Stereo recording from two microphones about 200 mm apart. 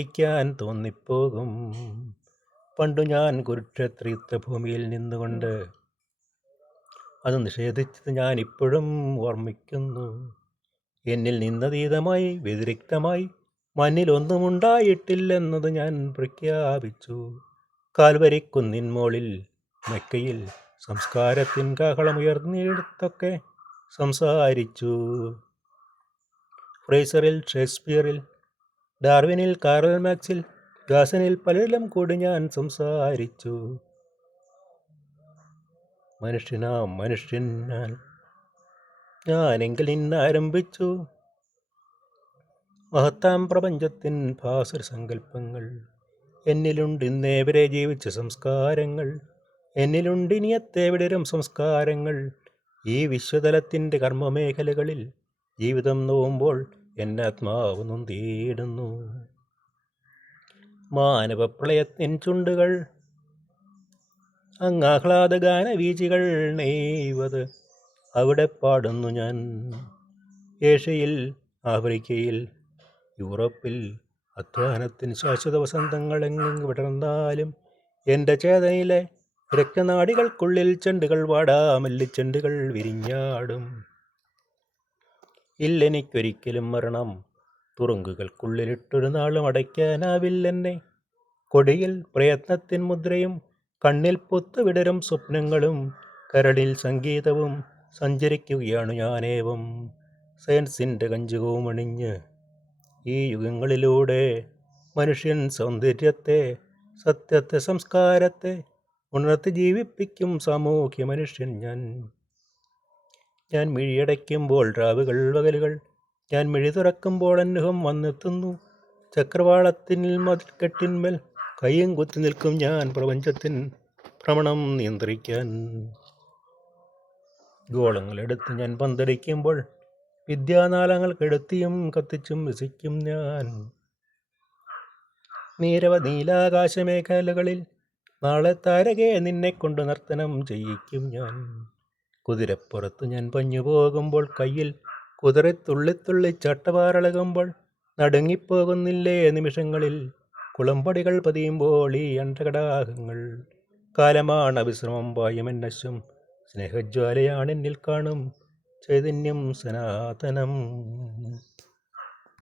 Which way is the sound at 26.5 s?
Centre (ahead or behind).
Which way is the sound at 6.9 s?
5° left (ahead or behind).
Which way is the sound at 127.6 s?
5° left (ahead or behind).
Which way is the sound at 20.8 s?
5° right (ahead or behind).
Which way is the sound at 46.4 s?
Centre (ahead or behind).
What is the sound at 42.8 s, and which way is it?
Speech, centre (ahead or behind).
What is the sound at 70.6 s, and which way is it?
Speech, 5° left (ahead or behind).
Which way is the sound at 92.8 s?
5° left (ahead or behind).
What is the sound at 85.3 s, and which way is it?
Speech, 5° left (ahead or behind).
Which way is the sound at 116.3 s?
Centre (ahead or behind).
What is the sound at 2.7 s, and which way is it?
Mantra, 5° left (ahead or behind).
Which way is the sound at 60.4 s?
5° left (ahead or behind).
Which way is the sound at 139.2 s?
5° left (ahead or behind).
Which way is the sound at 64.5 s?
5° left (ahead or behind).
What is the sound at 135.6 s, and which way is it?
Speech, 5° left (ahead or behind).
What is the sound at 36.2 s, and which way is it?
Speech, centre (ahead or behind).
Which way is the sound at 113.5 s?
Centre (ahead or behind).